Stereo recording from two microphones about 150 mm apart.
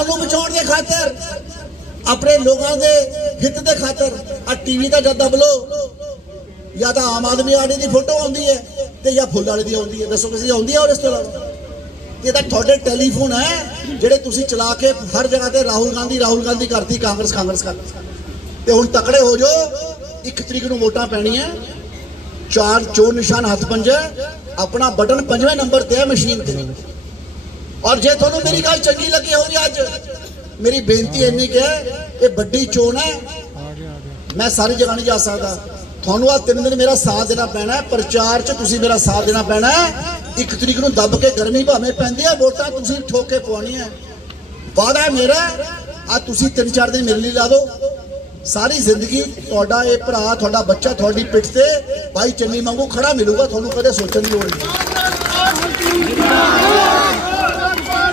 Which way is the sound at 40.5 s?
20° right (ahead or behind).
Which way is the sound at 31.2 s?
20° right (ahead or behind).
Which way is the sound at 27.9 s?
20° right (ahead or behind).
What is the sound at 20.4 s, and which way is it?
A man's voice, 20° right (ahead or behind).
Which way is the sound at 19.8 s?
55° right (ahead or behind).